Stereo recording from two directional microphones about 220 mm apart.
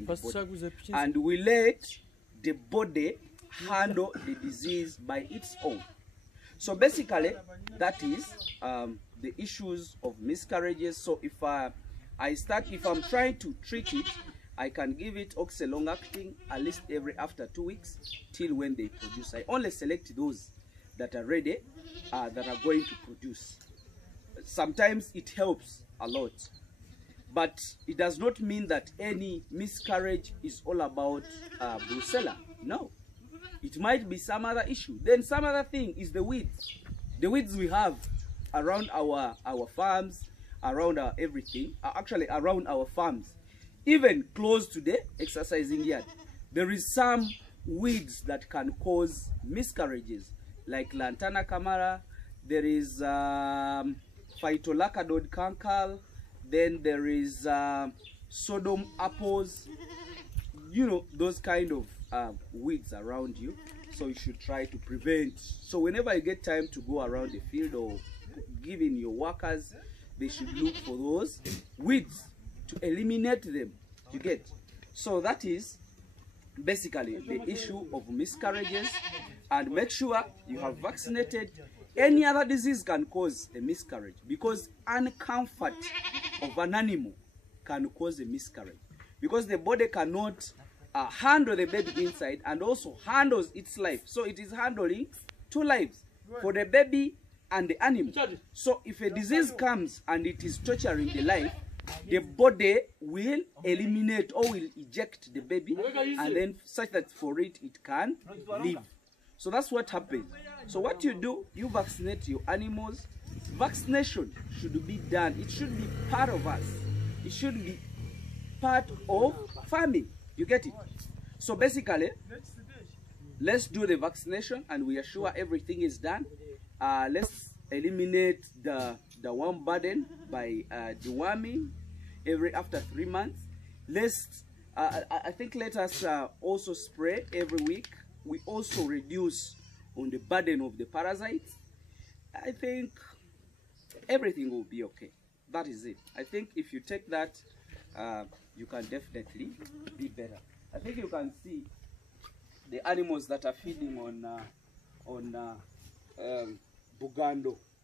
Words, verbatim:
and we let the body handle the disease by its own. So basically, that is um, the issues of miscarriages. So if uh, I start, if I'm trying to treat it, I can give it oxy long acting at least every after two weeks till when they produce. I only select those that are ready, uh, that are going to produce. Sometimes it helps a lot, but it does not mean that any miscarriage is all about uh, brucella. No, it might be some other issue. Then some other thing is the weeds. The weeds we have around our our farms, around our everything, uh, actually around our farms, even close to the exercising yard. There is some weeds that can cause miscarriages, like Lantana camara. There is um, Phytolacadod cancal. Then there is uh, Sodom apples. You know, those kind of uh, weeds around you. So you should try to prevent. So whenever you get time to go around the field or giving your workers, they should look for those weeds to eliminate them. You get? So that is basically the issue of miscarriages. And make sure you have vaccinated. Any other disease can cause a miscarriage, because uncomfort of an animal can cause a miscarriage, because the body cannot uh, handle the baby inside and also handles its life. So it is handling two lives, for the baby and the animal. So if a disease comes and it is torturing the life, the body will eliminate or will eject the baby, and then such that for it it can live. So that's what happens. So what you do, you vaccinate your animals. Vaccination should be done. It should be part of us. It should be part of farming. You get it? So basically, let's do the vaccination, and we are sure everything is done. Uh, let's eliminate the, the worm burden by uh, deworming every after three months. Let's, uh, I think let us uh, also spray every week. We also reduce on the burden of the parasites. I think everything will be okay. That is it. I think if you take that, uh, you can definitely be better. I think you can see the animals that are feeding on uh, on uh, um, Bugando.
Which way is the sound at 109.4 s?
5° left (ahead or behind).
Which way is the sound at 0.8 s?
5° left (ahead or behind).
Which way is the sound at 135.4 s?
5° right (ahead or behind).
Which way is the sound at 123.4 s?
5° left (ahead or behind).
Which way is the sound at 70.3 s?
30° left (ahead or behind).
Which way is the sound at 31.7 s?
20° left (ahead or behind).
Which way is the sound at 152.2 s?
25° right (ahead or behind).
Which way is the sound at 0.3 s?
25° left (ahead or behind).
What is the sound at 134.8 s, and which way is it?
Speech, 5° right (ahead or behind).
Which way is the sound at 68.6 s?
5° left (ahead or behind).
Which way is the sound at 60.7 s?
5° left (ahead or behind).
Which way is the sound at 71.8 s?
55° left (ahead or behind).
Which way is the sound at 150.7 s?
5° left (ahead or behind).